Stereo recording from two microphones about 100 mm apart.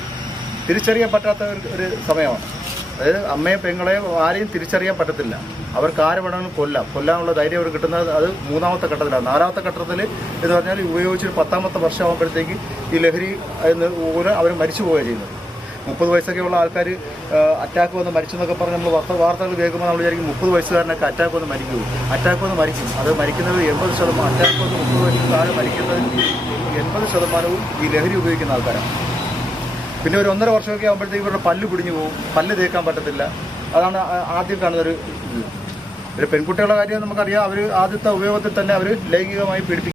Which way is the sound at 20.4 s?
15° right (ahead or behind).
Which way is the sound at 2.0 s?
10° right (ahead or behind).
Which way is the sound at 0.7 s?
15° right (ahead or behind).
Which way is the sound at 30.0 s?
15° right (ahead or behind).